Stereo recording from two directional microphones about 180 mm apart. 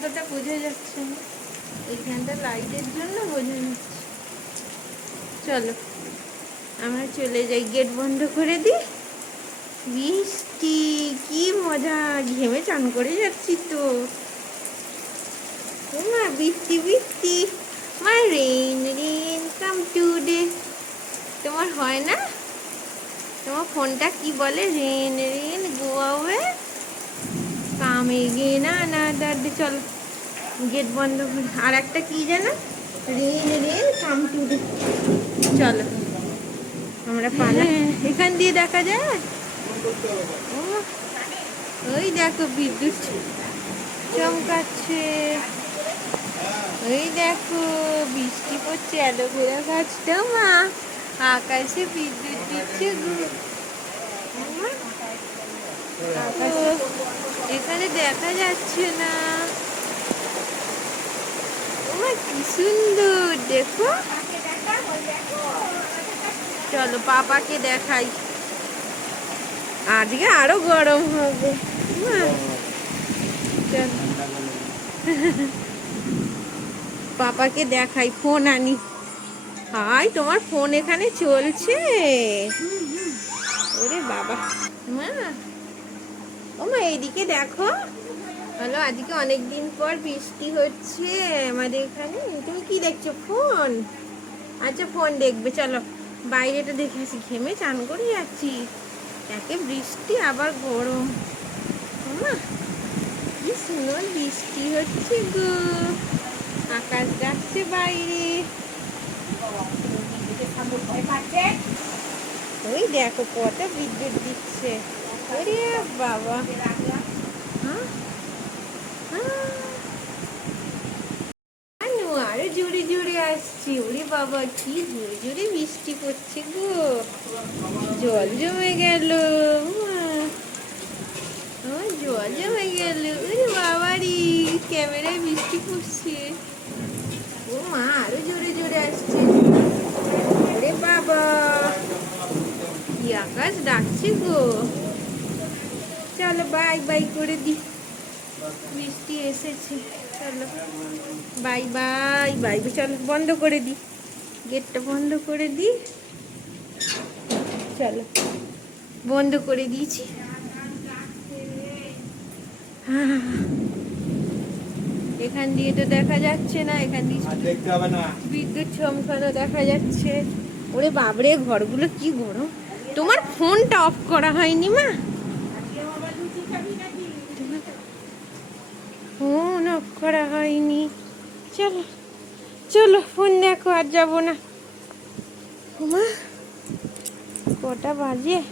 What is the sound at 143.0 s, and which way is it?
Speech, 10° left (ahead or behind).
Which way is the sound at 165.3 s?
5° left (ahead or behind).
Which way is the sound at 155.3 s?
10° right (ahead or behind).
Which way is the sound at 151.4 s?
5° right (ahead or behind).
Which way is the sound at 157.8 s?
25° right (ahead or behind).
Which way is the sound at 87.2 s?
10° left (ahead or behind).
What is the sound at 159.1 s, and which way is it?
Speech, 5° right (ahead or behind).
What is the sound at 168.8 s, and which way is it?
Speech, 15° right (ahead or behind).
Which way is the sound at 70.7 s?
Centre (ahead or behind).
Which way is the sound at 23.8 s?
Centre (ahead or behind).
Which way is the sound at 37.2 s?
Centre (ahead or behind).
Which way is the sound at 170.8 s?
25° right (ahead or behind).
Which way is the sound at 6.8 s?
Centre (ahead or behind).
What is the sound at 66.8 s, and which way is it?
Speech, centre (ahead or behind).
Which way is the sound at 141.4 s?
15° left (ahead or behind).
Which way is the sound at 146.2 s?
15° left (ahead or behind).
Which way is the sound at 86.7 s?
5° right (ahead or behind).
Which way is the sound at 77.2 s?
15° right (ahead or behind).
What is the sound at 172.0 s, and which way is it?
A woman's voice, centre (ahead or behind).